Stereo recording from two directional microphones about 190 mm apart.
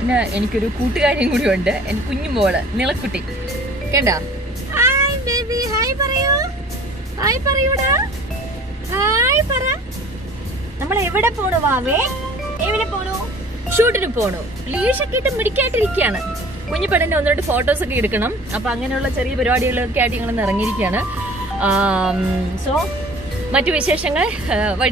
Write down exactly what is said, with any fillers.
പിന്നെ എനിക്കൊരു കൂട്ടുകാരിയും കൂടി ഉണ്ട്, എന്റെ കുഞ്ഞു മോള് നിളക്കുട്ടി. കേട്ടാ? ഹായ് ബേബി, ഹായ് പറയൂ, ഹായ് പറയൂടാ, ഹായ് പറ. നമ്മൾ എവിടെ പോണു വാവേ? എവിടെ പോണു? ഷൂട്ടിന് പോണു. ലീഷൊക്കെ ഇട്ട് മിടിക്കായിട്ടിരിക്കുകയാണ്. കുഞ്ഞു പെണ്ണിന്റെ ഒന്ന് രണ്ട് ഫോട്ടോസ് ഒക്കെ എടുക്കണം. അപ്പൊ അങ്ങനെയുള്ള ചെറിയ പരിപാടികളൊക്കെ ആയിട്ട് ഞങ്ങൾ ഇറങ്ങിയിരിക്കുകയാണ്. സോ മറ്റു വിശേഷങ്ങൾ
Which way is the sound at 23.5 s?
5° right (ahead or behind).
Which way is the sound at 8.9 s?
15° right (ahead or behind).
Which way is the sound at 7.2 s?
15° right (ahead or behind).